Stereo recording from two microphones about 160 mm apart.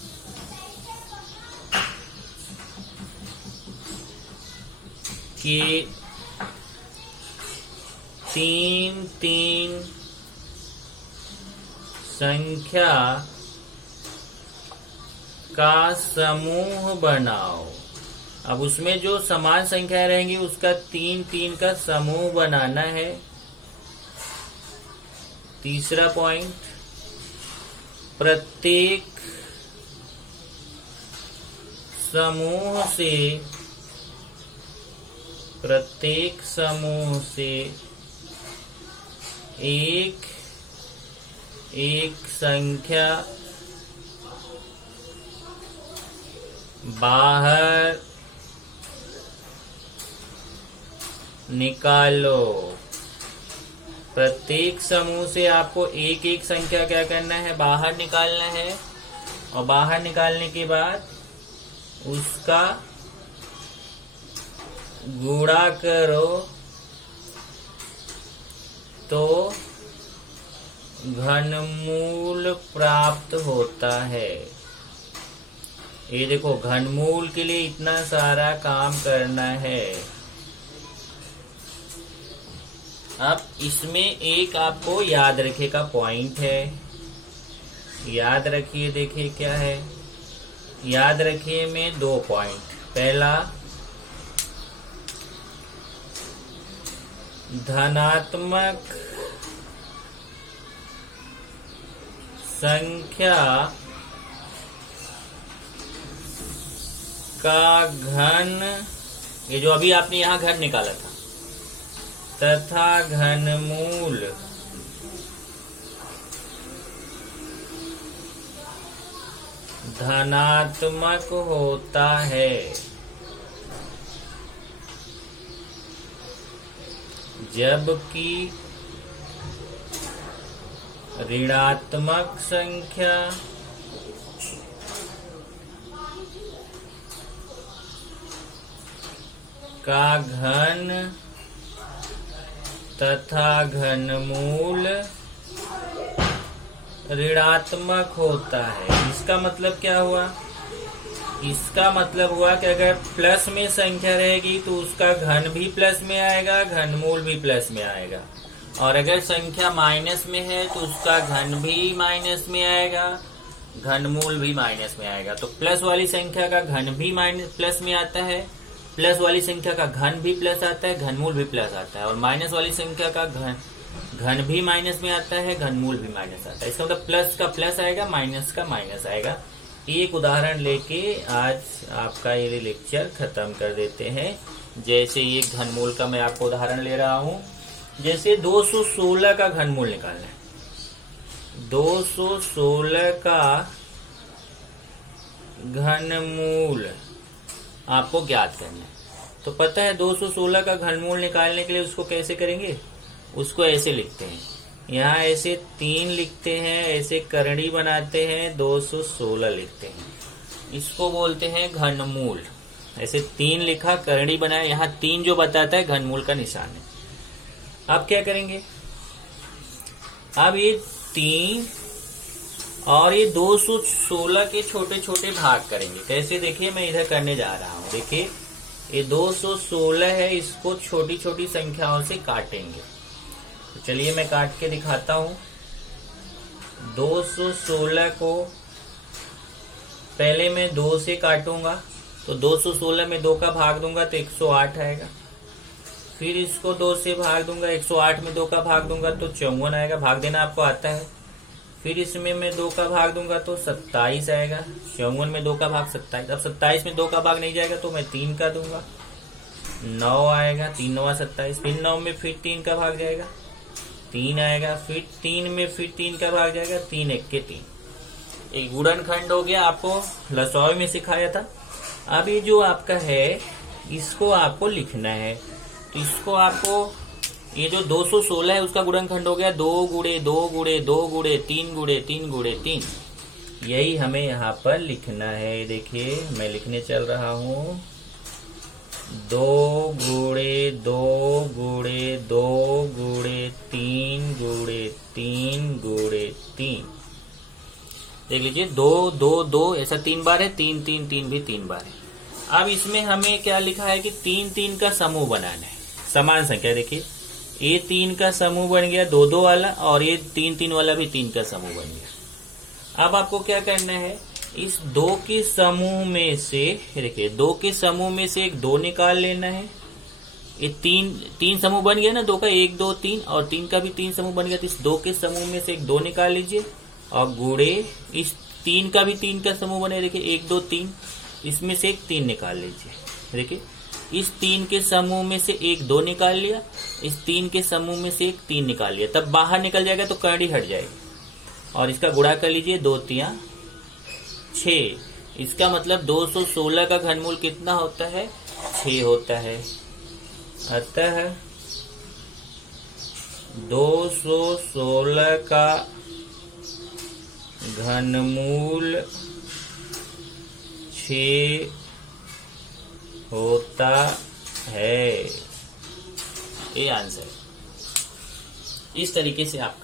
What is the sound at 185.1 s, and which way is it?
Speech, 30° right (ahead or behind).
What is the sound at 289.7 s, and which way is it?
Speech, 40° right (ahead or behind).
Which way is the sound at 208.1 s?
50° right (ahead or behind).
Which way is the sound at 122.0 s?
45° right (ahead or behind).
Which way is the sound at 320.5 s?
45° right (ahead or behind).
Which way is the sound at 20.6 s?
50° right (ahead or behind).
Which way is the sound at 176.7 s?
45° right (ahead or behind).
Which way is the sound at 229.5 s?
70° right (ahead or behind).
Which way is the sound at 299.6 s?
25° right (ahead or behind).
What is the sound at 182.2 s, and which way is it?
Speech, 60° right (ahead or behind).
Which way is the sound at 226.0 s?
40° right (ahead or behind).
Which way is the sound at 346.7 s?
40° right (ahead or behind).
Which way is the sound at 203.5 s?
45° right (ahead or behind).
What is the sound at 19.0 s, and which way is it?
Speech, 75° right (ahead or behind).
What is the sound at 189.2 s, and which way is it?
Speech, 50° right (ahead or behind).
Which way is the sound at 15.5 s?
65° right (ahead or behind).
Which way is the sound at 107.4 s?
55° right (ahead or behind).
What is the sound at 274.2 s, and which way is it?
Speech, 65° right (ahead or behind).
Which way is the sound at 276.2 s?
40° right (ahead or behind).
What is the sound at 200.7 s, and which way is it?
Speech, 60° right (ahead or behind).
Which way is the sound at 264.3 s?
45° right (ahead or behind).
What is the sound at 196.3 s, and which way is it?
Speech, 70° right (ahead or behind).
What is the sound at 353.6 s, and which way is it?
A man's voice, 40° right (ahead or behind).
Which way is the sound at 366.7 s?
35° right (ahead or behind).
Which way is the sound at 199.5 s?
45° right (ahead or behind).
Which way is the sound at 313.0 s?
40° right (ahead or behind).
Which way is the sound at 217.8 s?
45° right (ahead or behind).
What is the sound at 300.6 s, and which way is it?
Speech, 25° right (ahead or behind).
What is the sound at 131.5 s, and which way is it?
Speech, 45° right (ahead or behind).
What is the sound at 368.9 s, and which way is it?
A man's voice, 35° right (ahead or behind).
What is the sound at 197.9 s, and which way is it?
Speech, 45° right (ahead or behind).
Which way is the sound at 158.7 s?
45° right (ahead or behind).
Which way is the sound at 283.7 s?
55° right (ahead or behind).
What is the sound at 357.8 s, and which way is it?
Mantra, 65° right (ahead or behind).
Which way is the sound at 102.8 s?
45° right (ahead or behind).